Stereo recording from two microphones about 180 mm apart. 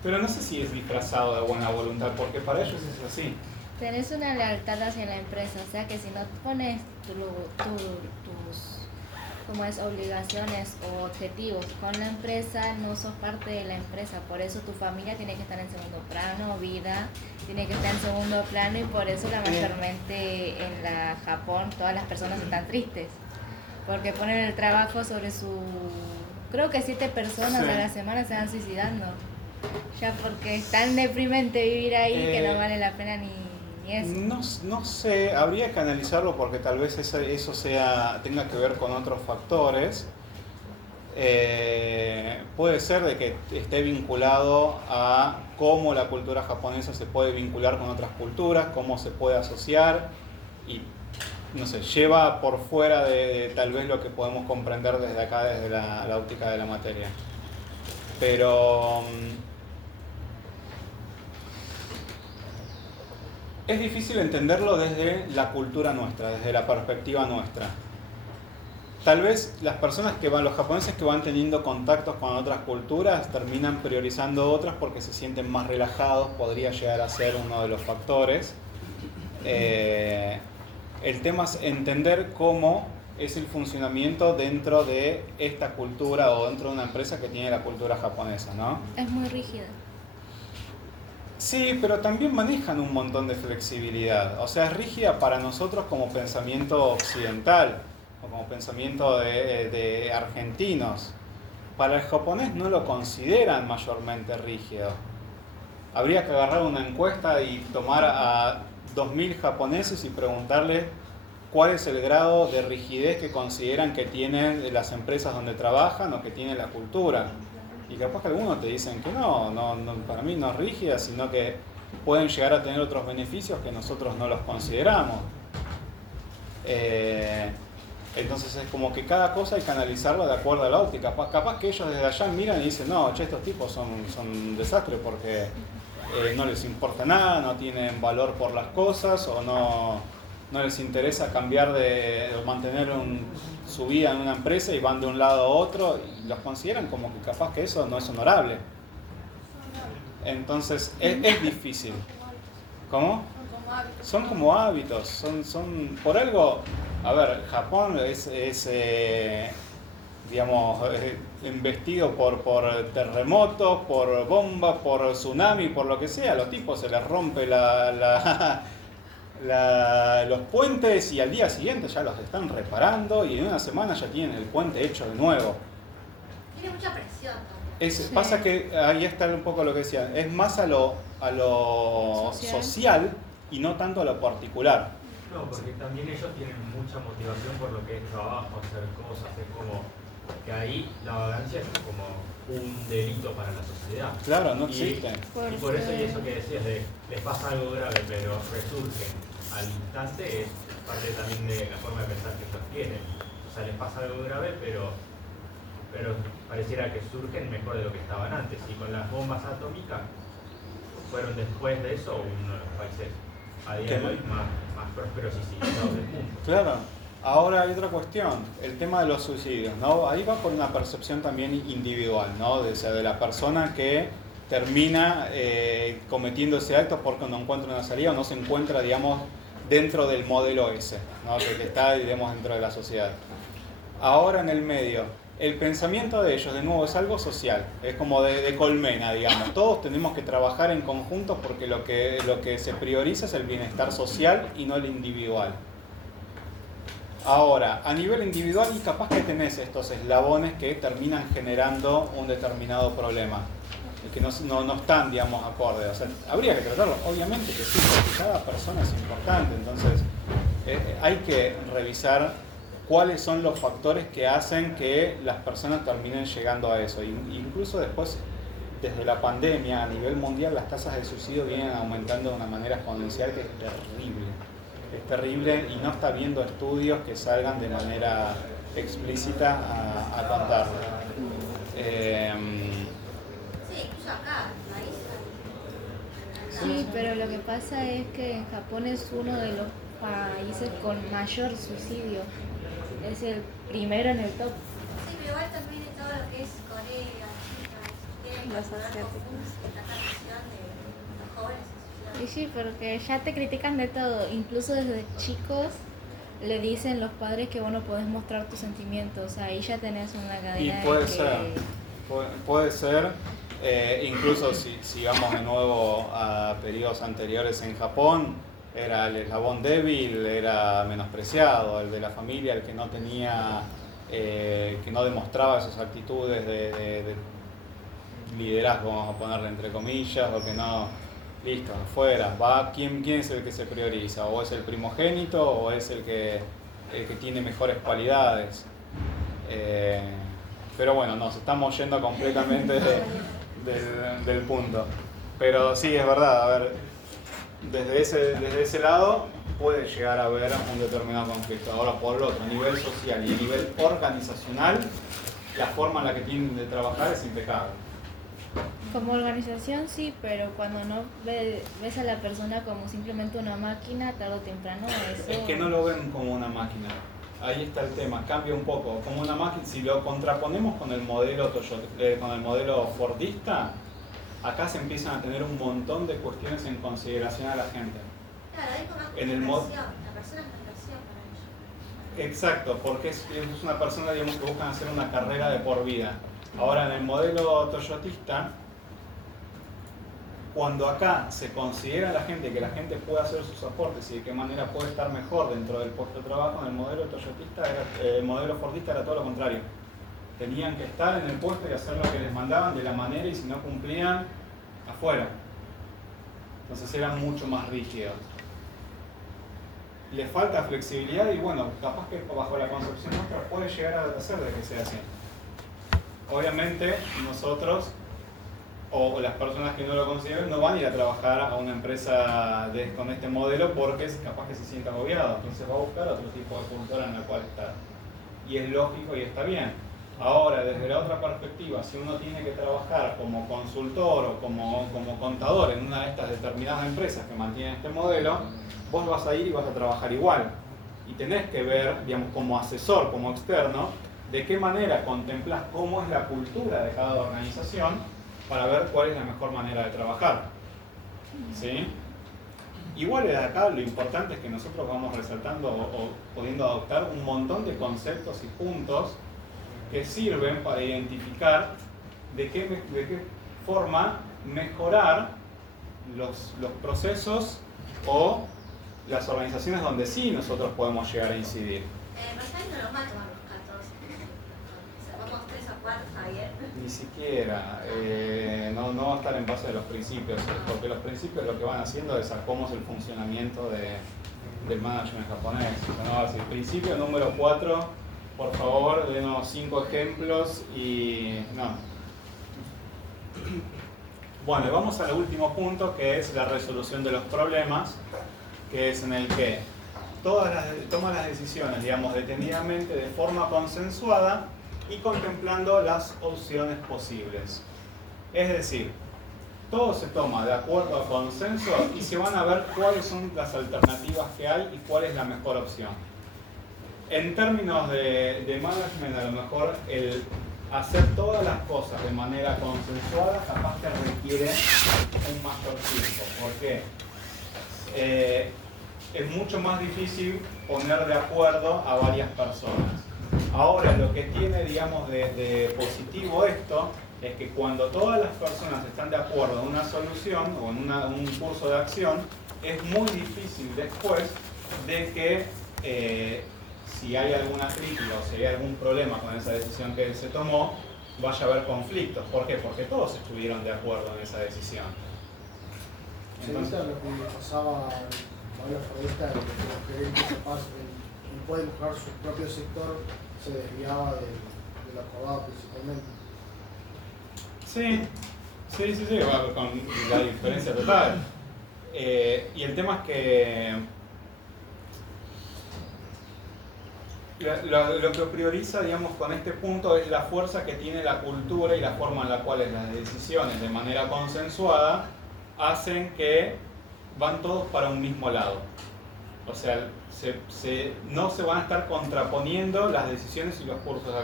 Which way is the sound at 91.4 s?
30° left (ahead or behind).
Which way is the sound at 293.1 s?
50° right (ahead or behind).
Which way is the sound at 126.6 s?
30° left (ahead or behind).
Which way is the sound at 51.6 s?
30° left (ahead or behind).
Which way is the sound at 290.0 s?
50° right (ahead or behind).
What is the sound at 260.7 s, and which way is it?
Speech, 30° left (ahead or behind).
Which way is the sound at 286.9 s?
50° right (ahead or behind).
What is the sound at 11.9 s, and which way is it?
Speech, 50° right (ahead or behind).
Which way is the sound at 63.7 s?
30° left (ahead or behind).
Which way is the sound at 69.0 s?
30° left (ahead or behind).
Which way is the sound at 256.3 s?
30° left (ahead or behind).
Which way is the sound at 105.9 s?
25° left (ahead or behind).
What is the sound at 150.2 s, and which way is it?
Speech, 30° left (ahead or behind).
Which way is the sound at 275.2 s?
30° left (ahead or behind).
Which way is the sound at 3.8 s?
50° right (ahead or behind).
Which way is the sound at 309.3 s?
45° right (ahead or behind).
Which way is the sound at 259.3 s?
30° left (ahead or behind).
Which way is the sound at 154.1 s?
30° left (ahead or behind).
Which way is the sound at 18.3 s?
50° right (ahead or behind).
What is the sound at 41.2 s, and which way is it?
Speech, 30° left (ahead or behind).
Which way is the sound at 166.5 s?
30° left (ahead or behind).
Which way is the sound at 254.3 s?
30° left (ahead or behind).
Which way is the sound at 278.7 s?
30° left (ahead or behind).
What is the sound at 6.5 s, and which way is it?
Speech, 50° right (ahead or behind).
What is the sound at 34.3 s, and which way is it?
Speech, 30° left (ahead or behind).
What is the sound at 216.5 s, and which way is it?
A man's voice, 30° left (ahead or behind).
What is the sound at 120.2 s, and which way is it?
A man's voice, 30° left (ahead or behind).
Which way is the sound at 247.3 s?
30° left (ahead or behind).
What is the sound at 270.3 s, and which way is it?
Speech, 30° left (ahead or behind).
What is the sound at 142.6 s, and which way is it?
Speech, 30° left (ahead or behind).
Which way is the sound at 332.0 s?
30° left (ahead or behind).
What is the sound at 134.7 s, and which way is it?
Speech, 30° left (ahead or behind).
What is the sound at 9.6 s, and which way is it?
Speech, 50° right (ahead or behind).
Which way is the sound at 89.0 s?
50° right (ahead or behind).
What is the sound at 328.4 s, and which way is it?
A man's voice, 30° left (ahead or behind).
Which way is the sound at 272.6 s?
30° left (ahead or behind).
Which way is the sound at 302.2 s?
45° right (ahead or behind).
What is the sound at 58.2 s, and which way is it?
Speech, 30° left (ahead or behind).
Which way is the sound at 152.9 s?
30° left (ahead or behind).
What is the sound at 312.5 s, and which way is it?
A man's voice, 30° left (ahead or behind).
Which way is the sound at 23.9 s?
50° right (ahead or behind).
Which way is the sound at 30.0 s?
50° right (ahead or behind).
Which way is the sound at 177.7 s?
30° left (ahead or behind).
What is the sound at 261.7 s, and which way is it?
Speech, 30° left (ahead or behind).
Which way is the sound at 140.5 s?
30° left (ahead or behind).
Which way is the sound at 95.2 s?
30° left (ahead or behind).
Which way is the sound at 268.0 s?
30° left (ahead or behind).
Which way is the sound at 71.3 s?
30° left (ahead or behind).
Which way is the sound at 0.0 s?
30° right (ahead or behind).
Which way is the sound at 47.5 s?
30° left (ahead or behind).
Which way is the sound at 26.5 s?
50° right (ahead or behind).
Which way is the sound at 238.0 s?
30° left (ahead or behind).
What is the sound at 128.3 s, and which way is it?
Speech, 30° left (ahead or behind).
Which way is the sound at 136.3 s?
30° left (ahead or behind).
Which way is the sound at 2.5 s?
30° right (ahead or behind).